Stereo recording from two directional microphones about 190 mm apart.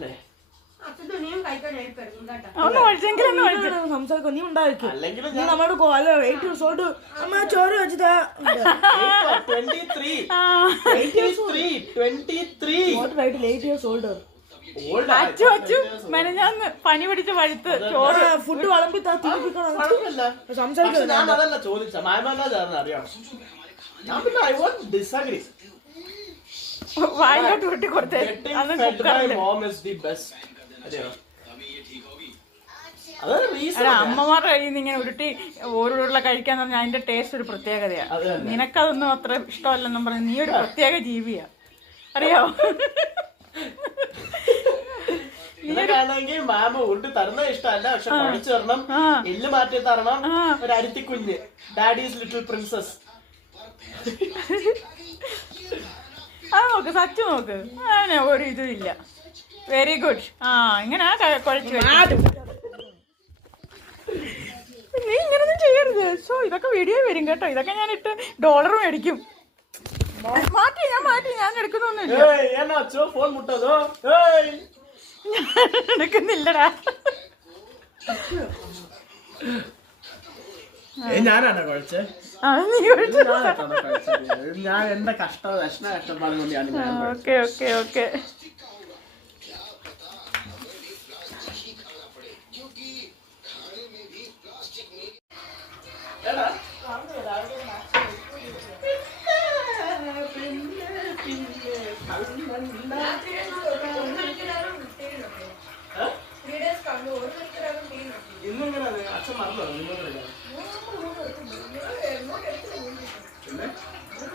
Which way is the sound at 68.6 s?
Centre (ahead or behind).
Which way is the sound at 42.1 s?
15° left (ahead or behind).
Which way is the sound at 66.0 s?
25° left (ahead or behind).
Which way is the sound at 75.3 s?
Centre (ahead or behind).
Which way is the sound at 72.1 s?
20° left (ahead or behind).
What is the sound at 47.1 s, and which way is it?
A woman's voice, 25° left (ahead or behind).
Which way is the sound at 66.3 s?
5° left (ahead or behind).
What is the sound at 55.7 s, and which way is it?
Speech, 25° left (ahead or behind).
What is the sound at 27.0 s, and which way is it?
A woman's voice, 15° left (ahead or behind).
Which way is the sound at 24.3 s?
25° left (ahead or behind).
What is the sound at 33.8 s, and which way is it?
A woman's voice, 15° left (ahead or behind).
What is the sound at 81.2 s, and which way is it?
A woman's voice, 50° right (ahead or behind).